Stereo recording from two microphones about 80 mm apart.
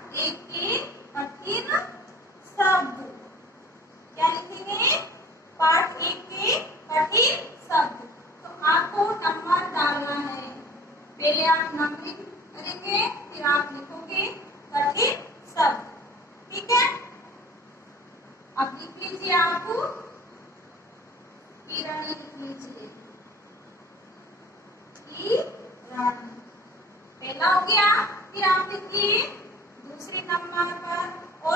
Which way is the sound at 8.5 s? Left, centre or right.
Left.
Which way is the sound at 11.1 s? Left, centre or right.
Left.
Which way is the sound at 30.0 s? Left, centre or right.
Left.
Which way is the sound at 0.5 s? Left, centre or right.
Left.